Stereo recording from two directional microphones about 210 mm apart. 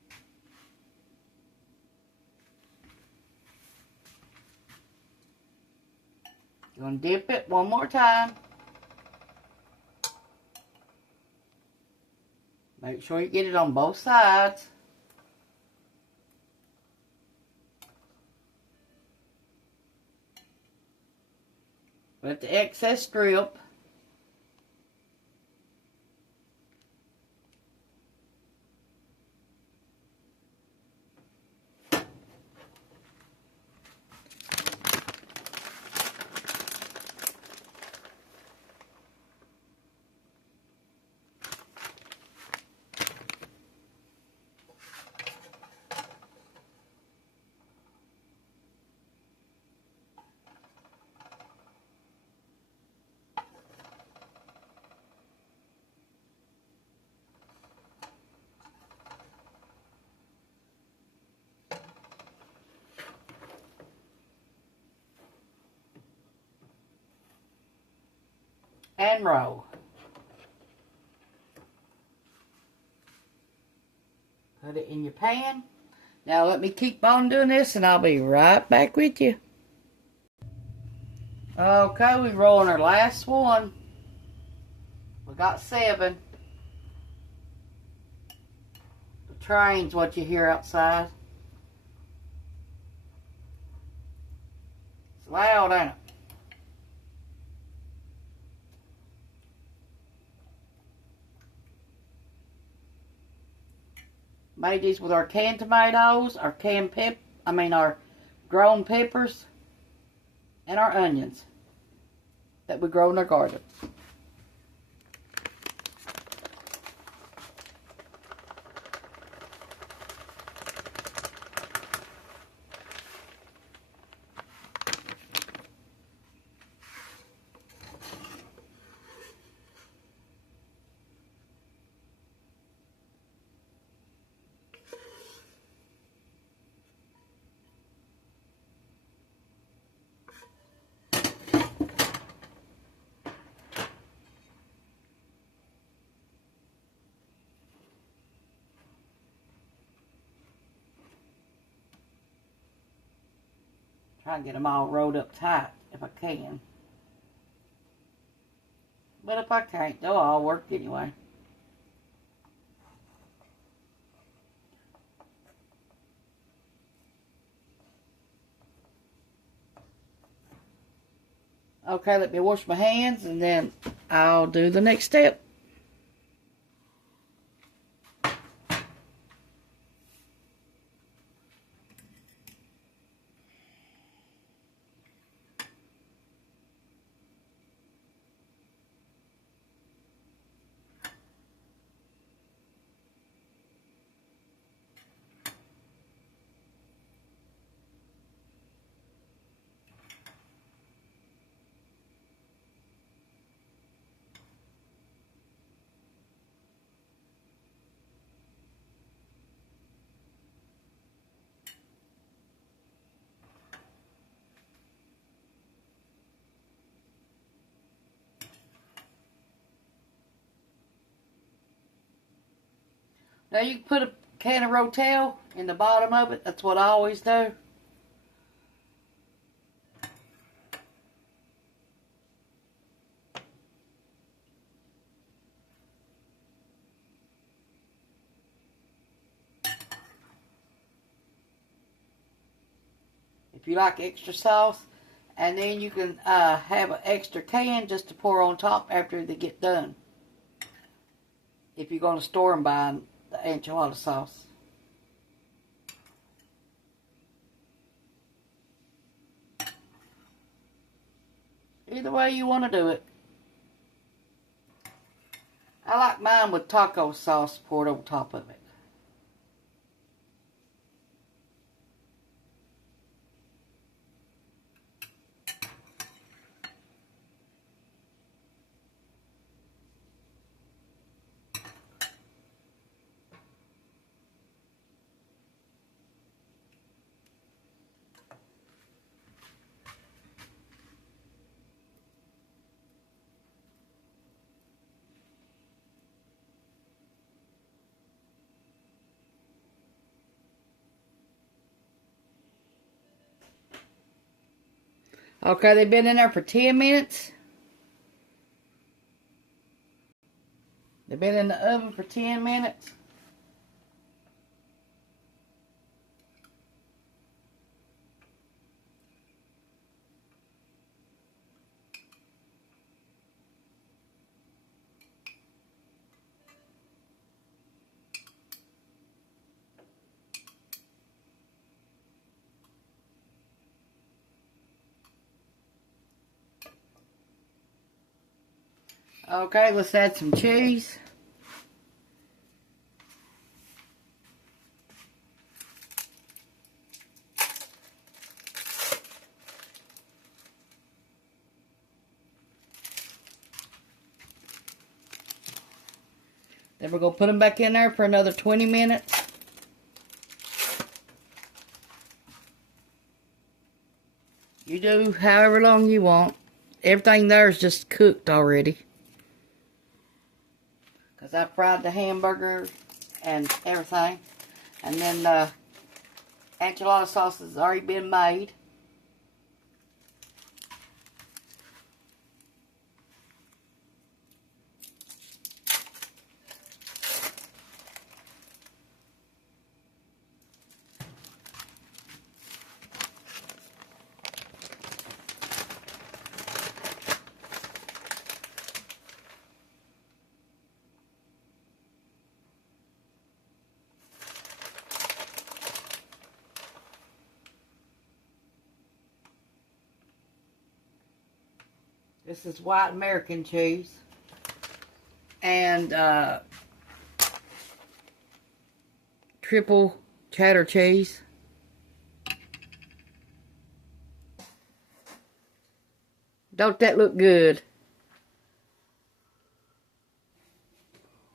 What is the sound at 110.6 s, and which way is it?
Speech, 25° right (ahead or behind).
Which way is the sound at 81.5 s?
50° right (ahead or behind).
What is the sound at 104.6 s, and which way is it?
Speech, 20° right (ahead or behind).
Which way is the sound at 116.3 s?
25° right (ahead or behind).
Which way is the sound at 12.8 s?
15° right (ahead or behind).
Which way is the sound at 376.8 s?
20° right (ahead or behind).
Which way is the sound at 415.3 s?
40° right (ahead or behind).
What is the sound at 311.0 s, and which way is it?
A man's voice, 50° right (ahead or behind).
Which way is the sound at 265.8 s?
25° right (ahead or behind).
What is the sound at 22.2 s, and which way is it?
Speech, 20° right (ahead or behind).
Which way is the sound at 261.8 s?
25° right (ahead or behind).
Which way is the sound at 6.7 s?
15° right (ahead or behind).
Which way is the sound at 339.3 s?
25° right (ahead or behind).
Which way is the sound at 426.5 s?
Centre (ahead or behind).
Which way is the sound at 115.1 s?
40° left (ahead or behind).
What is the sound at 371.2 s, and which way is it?
Speech, 40° right (ahead or behind).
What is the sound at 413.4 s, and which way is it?
Speech, 15° right (ahead or behind).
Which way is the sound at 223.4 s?
25° right (ahead or behind).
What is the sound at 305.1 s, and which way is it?
Speech, 50° right (ahead or behind).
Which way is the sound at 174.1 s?
45° right (ahead or behind).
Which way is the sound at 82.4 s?
25° right (ahead or behind).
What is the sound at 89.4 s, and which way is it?
Speech, 15° right (ahead or behind).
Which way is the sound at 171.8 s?
20° right (ahead or behind).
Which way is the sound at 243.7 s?
25° right (ahead or behind).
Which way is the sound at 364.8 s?
40° right (ahead or behind).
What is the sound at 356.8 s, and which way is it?
Speech, 55° right (ahead or behind).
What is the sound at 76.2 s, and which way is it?
Speech, 30° right (ahead or behind).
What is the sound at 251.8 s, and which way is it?
Speech, 20° right (ahead or behind).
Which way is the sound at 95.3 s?
20° right (ahead or behind).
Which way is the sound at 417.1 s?
20° left (ahead or behind).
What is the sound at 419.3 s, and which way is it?
Speech, 55° right (ahead or behind).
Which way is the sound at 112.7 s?
20° right (ahead or behind).